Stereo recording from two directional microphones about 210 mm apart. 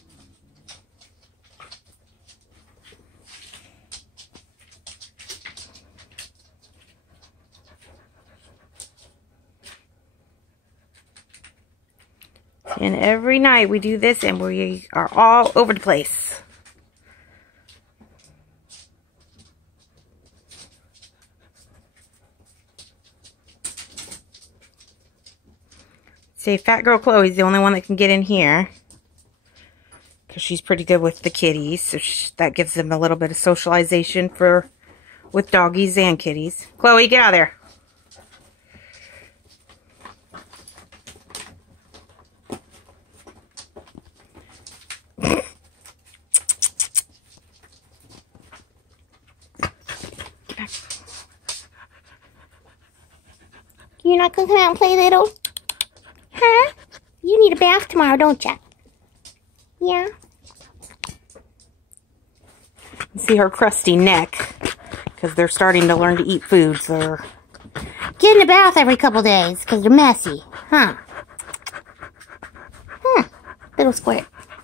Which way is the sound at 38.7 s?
15° left (ahead or behind).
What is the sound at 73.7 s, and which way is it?
Speech, 15° left (ahead or behind).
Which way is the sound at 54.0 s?
15° left (ahead or behind).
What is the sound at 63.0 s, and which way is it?
Speech, 10° left (ahead or behind).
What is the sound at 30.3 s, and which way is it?
Speech, 15° left (ahead or behind).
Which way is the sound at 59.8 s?
10° left (ahead or behind).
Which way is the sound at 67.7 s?
10° left (ahead or behind).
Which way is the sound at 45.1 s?
10° left (ahead or behind).